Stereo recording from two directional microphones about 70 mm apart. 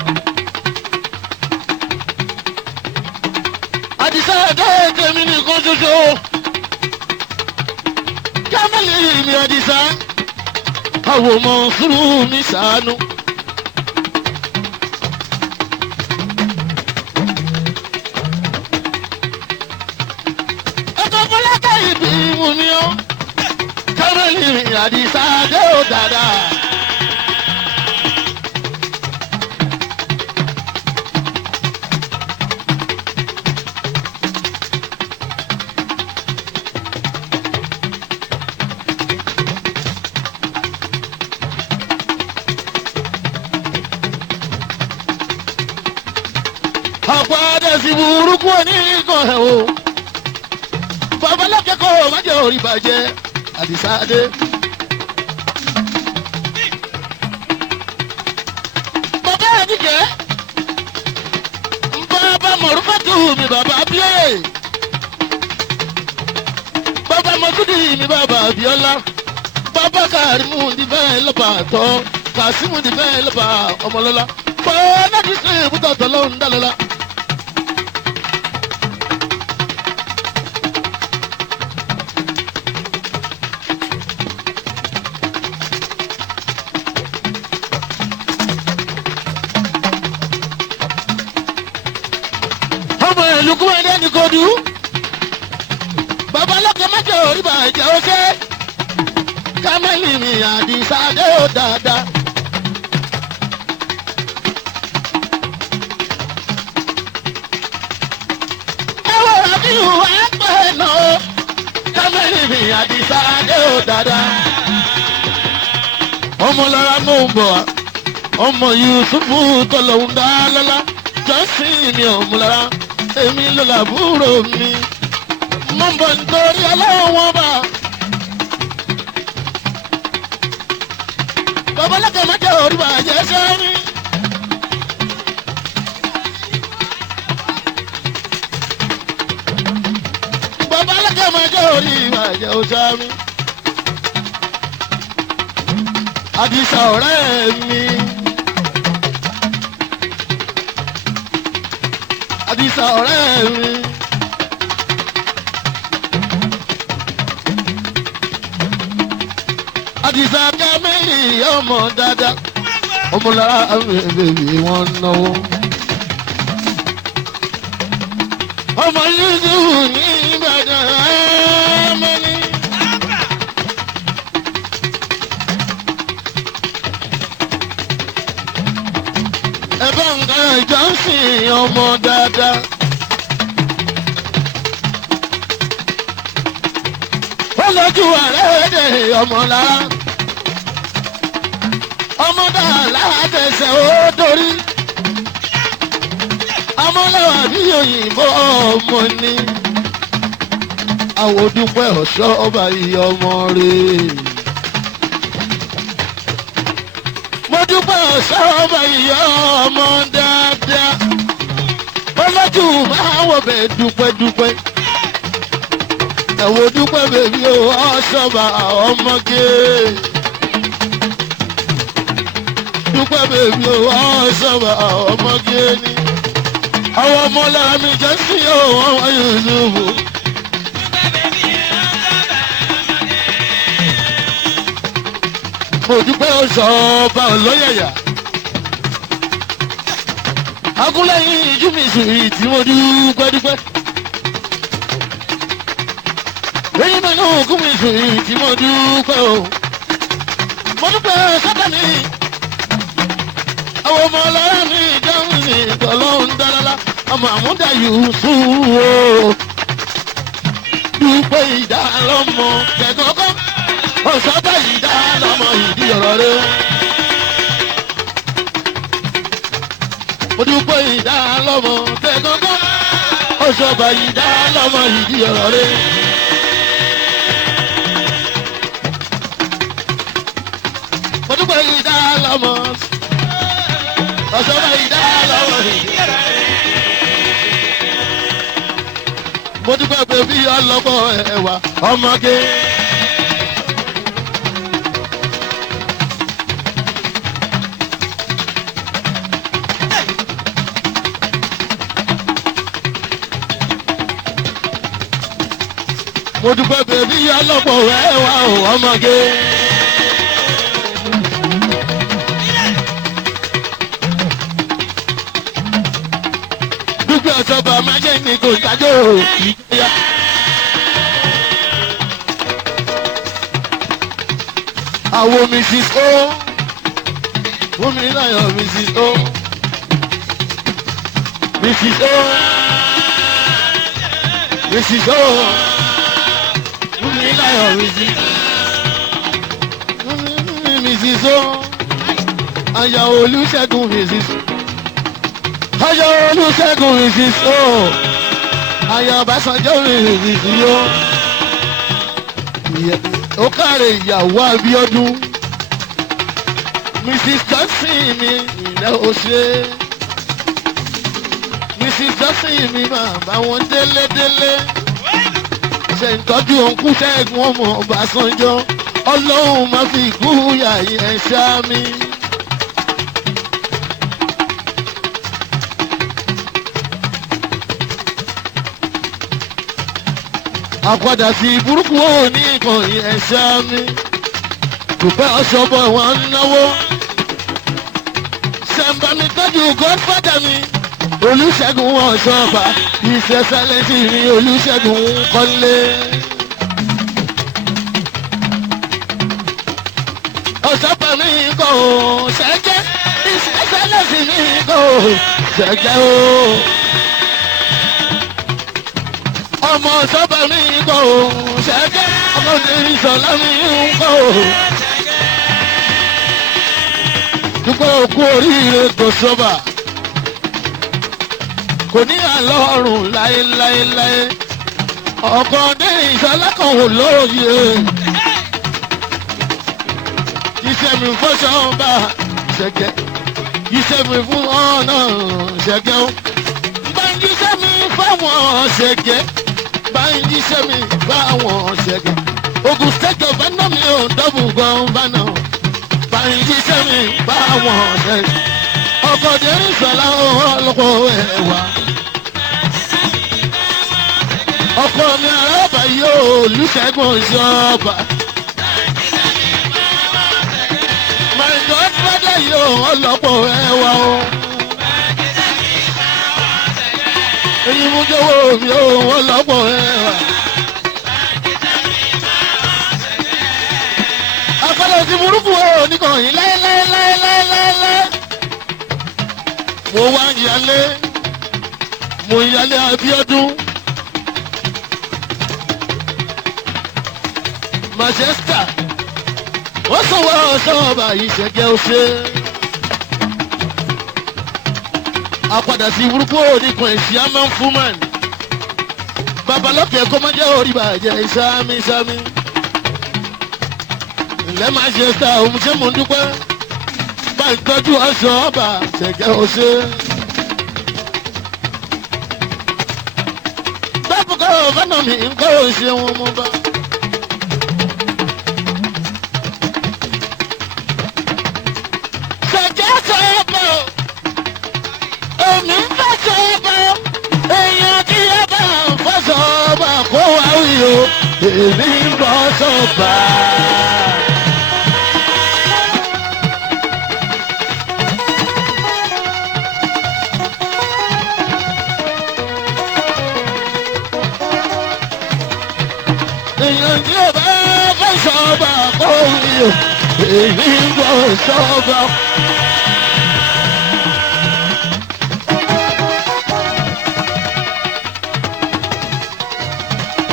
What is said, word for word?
àdìsá ẹ̀dẹ́ tèmi nìkan ṣoṣo kámẹ́lì mi àdìsá àwọn ọmọ sùúrù mi ṣàánú. ẹ̀tọ́ fọlákẹ́ ìbí mu ni ó kámẹ́lì mi àdìsá dé ó dáadáa. àpàdé sí burúkú oníkan ẹ̀ o babaláke kọ́ má jẹ́ orí bàjẹ́ àdìsá dé. bàbá àdìgẹ́ bàbá mọ̀rúfàtù mi bàbá abíọ́yè bàbá mọ̀túndì mi bàbá abíọ́lá bàbá kàrímù dìbẹ́ lọ́ba àtọ́ kàsímù dìbẹ́ lọ́ba ọmọlọ́lá bọ́ọ̀lá dìsẹ́ ìbútọ̀ tọ́lọ́ ń dálọ́lá. lukumade ni kodu babalọkọ mẹjọ orí bàjẹ́ ọṣẹ kámẹ́lì mi àdìsá dé ó dáadáa. ẹwọ àbíyù ẹgbẹ́ náà kámẹ́lì mi àdìsá dé ó dáadáa. ọmọ lára mò ń bọ̀ ọmọ Yusufu tọ́lọ̀ ń dá lọ́lá jọ́sìn ni ọmọ lára èmi ló làbúrò mi mo ń bọ̀ nítorí ọlọ́wọ́n bá. babaláke má jẹ́ orí bàjẹ́ sẹ́ni. babaláke má jẹ́ orí bàjẹ́ sẹ́ni. àdìsá ọ̀rẹ́ mi. àdìsá ọ̀rẹ́ mi. àdìsá kámẹ́lì ọmọ dáadáa ọmọlára bèbí wọn náwó. ọmọ Yusufu ní Ìbàdàn ẹ̀ẹ́mẹ́ni. ẹ̀bá nǹkan ìjọsìn ọmọ dáadáa. ó lójú àrẹ́ẹ̀dẹ̀ ọmọ lára. ọmọ dáadáa látẹ̀sẹ̀ ó dorí. ọmọlẹ́wà bí òyìnbó ọmọ ni. àwòdúpẹ́ ọ̀ṣọ́ ọba yìí ọmọ rẹ̀. mo dúpẹ́ ọ̀ṣọ́ ọba yìí ọmọ dáadáa. ọlọ́jú máa wọ̀ bẹ́ẹ̀ dúpẹ́ dúpẹ́. ẹ̀wọ̀n dúpẹ́ bèbí o ọ̀ṣọ́ba ọmọge. dúpẹ́ bèbí o ọ̀ṣọ́ba ọmọge ni. àwọn ọmọ lára mi jẹ́ sí ọmọ Yusufu. mo dúpẹ́ ọ̀ṣọ́ba ọlọ́yàyà. agúnlẹ̀yìn ìjú mi sùúrì tí mo dúpẹ́ dúpẹ́. èyí mẹ́nu ògún mi sùúrì tí mo dúpẹ́ o. mo dúpẹ́ sátani. àwọn ọmọ ọlọ́run ní ìdáhùn ní ìtọ́lọ́hún dáadáa ọmọ àmúdá Yusufu o. dúpẹ́ ìdálọ́mọ kẹ̀kọ́kọ́ ọ̀sọ́tà ìdálọ́mọ ìdí ọ̀rọ̀ rẹ. mo dúpẹ́ ìdálọ́mọ kẹ̀kọ́kọ́ ọ̀sọ́tà ìdálọ́mọ ìdí ọ̀rọ̀ rẹ. mo dúpẹ́ ìdálọ́mọ ọ̀sọ́tà ìdálọ́mọ ìdí ọ̀rọ̀ rẹ. mo dúpẹ́ pé bí ọlọ́gbọ́ ẹ̀wà ọmọge. mo dúpẹ́ pé bí ọlọ́gbọ́ ẹ̀wà ọmọge. dúpẹ́ ọ̀sọ́ba májẹ̀ ní kò dájọ́ ìgbéyà. àwọn Missus O Fúnmiláyọ̀ Missus O Missus O Missus O Fúnmiláyọ̀ Missus Missus O aya Olúṣẹ́gun Missus aya Olúṣẹ́gun Missus O aya Ọbásanjọ́ Missus O ó káre ìyàwó Abíọ́dún Missus Johnson mi ilẹ̀ òṣè Missus Johnson mi máa bá wọn délé délé ṣe ń tọ́jú òǹkú Ṣẹ́gun ọmọ Ọbásanjọ́ Ọlọ́run má fi kú yàyí ẹ̀ ṣá mi. àpadà sí burúkú ò ní ìkànnì ẹ̀ṣá mi dùpẹ́ ọ̀ṣọ́bọ̀ wọn ń náwó ṣẹ̀ǹbà mi tọ́jú godfather mi Olúṣẹ́gun ọ̀ṣọ́ba ìṣẹ̀ṣẹ̀lẹ̀sì mi Olúṣẹ́gun kọ́lé. ọ̀ṣọ́ba mi kò ṣẹ́jẹ́ ìṣẹ̀ṣẹ̀lẹ̀sì mi kò ṣẹ́jẹ́ o. ọmọ sọ́ba mi kò ṣẹ́jẹ́ ọmọdé ìṣọ̀lá mi kò dúpẹ́ òkú oríire tó sọ́ba kò ní àlọ́rùn láéláéláé ọ̀kọ̀ọ̀dé ìṣọ̀lá kan ò lóye iṣẹ́ mi fún sọ́ba ṣẹ́jẹ́ iṣẹ́ mi fún ọ̀nà ṣẹ́jẹ́ ó bá ń jíṣẹ́ mi fáwọn ṣẹ́jẹ́ báyìí sẹ́mi bá àwọn ṣẹ̀gẹ̀ Ogun State Governor mi ò dọ́bù gọ́ńbánà báyìí sẹ́mi bá àwọn ṣẹ̀gẹ̀ ọkọ̀ dẹ́rù sọ̀lá ọlọ́kọ̀ ẹ̀wà ọkọ̀ mi arábà yóò Olúṣẹ́gun ṣọ́ọ̀bà my godfather yóò ọlọ́kọ̀ ẹ̀wà o. èyí mú jọ̀wọ́ mi ò wọ́n lọ́pọ̀ ẹ̀wà. akọ́lẹ̀ ti burúkú ọ̀rọ̀ nìkan yìí láéláéláéláéláé. mo wá yálé mo yálé Abíọ́dún. Manchester wọ́n sọ̀wọ́ ọ̀ṣọ́ọ̀bà ìṣẹ̀gẹ̀ ọ̀ṣẹ́. àpadà sí burúkú oníkan ẹ̀sìn amán fúnman babalọ́kẹ́ ẹ̀kọ́ máa jẹ́ orí bàjẹ́ ìsámi sámi ǹlẹ́ máa ṣe sá òun ṣé mò ń dúpẹ́ bá ìtọ́jú ọ̀ṣọ́ ọba ṣẹ̀gẹ́ ọ̀ṣẹ́. bábùkọ́ ọ̀fẹ́nà mi nǹkan òṣè wọn mọ́ bá. ṣẹ̀gẹ́ sọ́ọ̀bọ̀ èmi ń fẹsọ̀ ọba èèyàn kí ẹ bá ń fẹsọ̀ ọba kó wá wí o èmi ń bọ́ sọ́ba. èèyàn kí ẹ bá fẹsọ̀ ọba kó wí o èmi ń bọ́ sọ́ba.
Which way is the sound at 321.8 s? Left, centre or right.
Left.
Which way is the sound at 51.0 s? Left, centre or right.
Right.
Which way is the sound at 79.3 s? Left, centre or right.
Right.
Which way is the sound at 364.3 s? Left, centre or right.
Right.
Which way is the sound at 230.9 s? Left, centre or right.
Right.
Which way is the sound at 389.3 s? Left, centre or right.
Right.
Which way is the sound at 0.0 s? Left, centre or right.
Right.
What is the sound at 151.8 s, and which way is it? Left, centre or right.
Music, left.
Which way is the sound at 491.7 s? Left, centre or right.
Left.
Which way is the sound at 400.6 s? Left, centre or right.
Right.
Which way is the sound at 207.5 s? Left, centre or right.
Left.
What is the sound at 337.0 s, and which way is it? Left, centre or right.
Music, left.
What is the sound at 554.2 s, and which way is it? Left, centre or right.
Music, right.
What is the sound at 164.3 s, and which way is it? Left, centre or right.
Speech, right.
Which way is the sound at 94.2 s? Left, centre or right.
Right.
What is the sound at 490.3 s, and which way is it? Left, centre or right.
Music, right.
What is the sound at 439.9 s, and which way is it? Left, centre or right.
Music, right.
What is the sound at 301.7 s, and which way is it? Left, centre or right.
Music, left.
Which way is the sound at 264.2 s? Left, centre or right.
Right.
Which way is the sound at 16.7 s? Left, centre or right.
Left.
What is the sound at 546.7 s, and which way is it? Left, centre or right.
Music, left.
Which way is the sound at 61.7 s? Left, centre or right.
Left.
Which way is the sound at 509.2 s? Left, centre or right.
Right.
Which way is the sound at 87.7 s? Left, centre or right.
Left.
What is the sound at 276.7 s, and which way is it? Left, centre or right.
Music, left.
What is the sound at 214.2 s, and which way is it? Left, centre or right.
Music, right.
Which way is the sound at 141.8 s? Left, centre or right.
Left.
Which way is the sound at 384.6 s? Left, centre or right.
Right.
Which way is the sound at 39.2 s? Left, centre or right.
Right.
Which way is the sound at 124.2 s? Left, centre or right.
Right.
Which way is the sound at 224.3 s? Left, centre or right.
Right.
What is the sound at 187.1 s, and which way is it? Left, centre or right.
Music, left.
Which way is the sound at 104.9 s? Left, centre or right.
Right.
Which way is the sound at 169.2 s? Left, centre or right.
Right.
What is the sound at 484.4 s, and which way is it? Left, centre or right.
Music, right.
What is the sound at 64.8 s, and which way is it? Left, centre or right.
Music, right.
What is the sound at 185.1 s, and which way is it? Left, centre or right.
Music, right.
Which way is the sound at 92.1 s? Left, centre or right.
Left.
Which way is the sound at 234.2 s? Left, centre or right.
Right.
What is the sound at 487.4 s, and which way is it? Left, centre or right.
Chopping, left.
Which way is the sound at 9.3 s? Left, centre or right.
Right.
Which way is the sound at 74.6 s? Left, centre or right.
Right.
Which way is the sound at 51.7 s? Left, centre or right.
Left.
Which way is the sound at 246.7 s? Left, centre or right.
Left.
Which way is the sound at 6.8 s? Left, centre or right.
Left.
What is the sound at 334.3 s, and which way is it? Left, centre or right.
Music, right.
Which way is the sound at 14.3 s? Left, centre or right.
Right.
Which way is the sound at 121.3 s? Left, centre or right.
Right.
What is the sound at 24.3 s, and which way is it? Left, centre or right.
Music, right.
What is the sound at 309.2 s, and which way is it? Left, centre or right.
Music, right.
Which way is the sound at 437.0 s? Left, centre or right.
Left.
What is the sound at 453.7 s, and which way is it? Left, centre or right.
Music, left.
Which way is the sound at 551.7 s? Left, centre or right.
Left.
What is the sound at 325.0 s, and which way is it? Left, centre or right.
Speech, right.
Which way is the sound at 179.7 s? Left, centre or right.
Right.